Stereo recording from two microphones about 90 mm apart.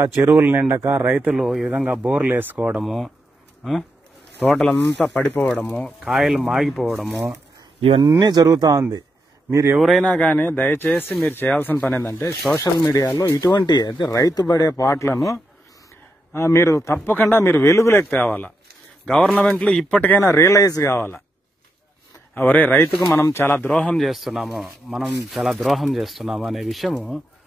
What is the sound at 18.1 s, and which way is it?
Speech, 15° left (ahead or behind).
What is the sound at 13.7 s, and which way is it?
A man's voice, 50° left (ahead or behind).